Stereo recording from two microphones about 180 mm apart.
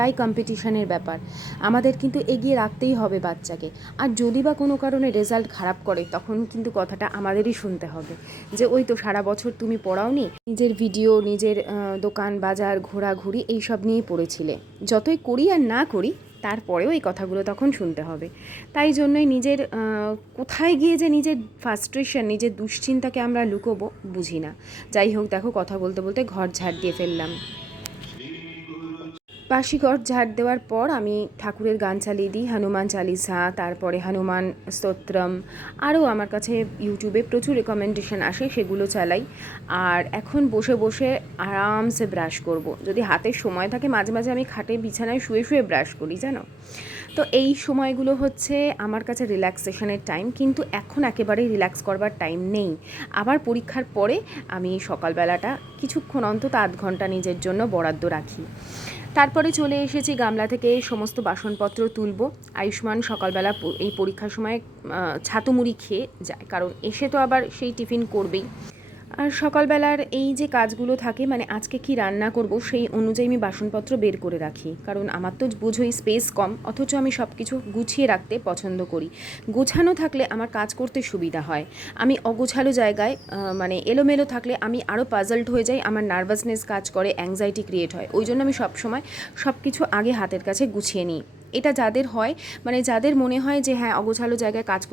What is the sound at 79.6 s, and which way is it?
A woman's voice, 10° right (ahead or behind).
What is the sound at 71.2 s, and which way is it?
A woman's voice, 10° right (ahead or behind).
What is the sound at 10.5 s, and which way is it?
A woman's voice, 25° right (ahead or behind).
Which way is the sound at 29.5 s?
20° right (ahead or behind).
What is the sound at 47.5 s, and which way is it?
A woman's voice, 5° right (ahead or behind).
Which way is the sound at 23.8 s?
15° right (ahead or behind).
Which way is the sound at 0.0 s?
15° right (ahead or behind).